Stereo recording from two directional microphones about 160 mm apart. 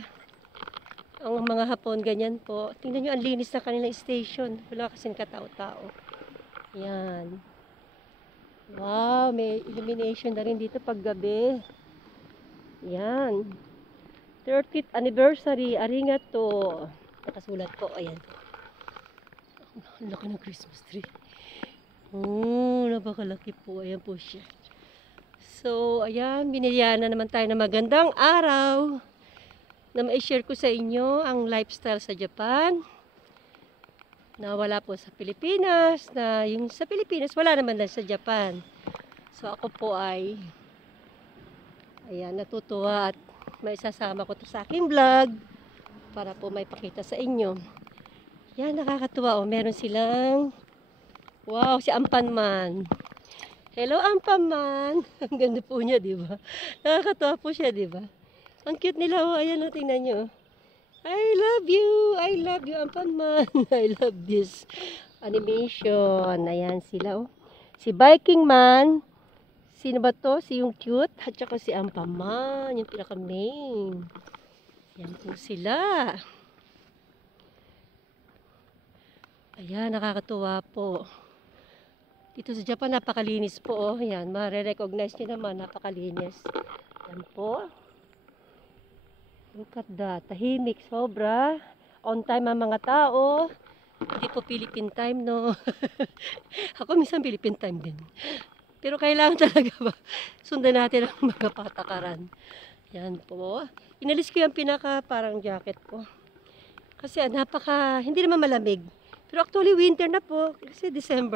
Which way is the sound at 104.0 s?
5° right (ahead or behind).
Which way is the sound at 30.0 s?
10° right (ahead or behind).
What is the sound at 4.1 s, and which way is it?
Speech, 15° left (ahead or behind).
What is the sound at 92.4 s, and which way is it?
A woman's voice, 35° left (ahead or behind).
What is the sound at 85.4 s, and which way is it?
Speech, 30° left (ahead or behind).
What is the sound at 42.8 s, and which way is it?
Speech, 10° left (ahead or behind).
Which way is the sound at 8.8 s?
60° left (ahead or behind).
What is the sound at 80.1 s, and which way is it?
Speech, 15° right (ahead or behind).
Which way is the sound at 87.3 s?
5° left (ahead or behind).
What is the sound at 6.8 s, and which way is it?
Speech, 50° left (ahead or behind).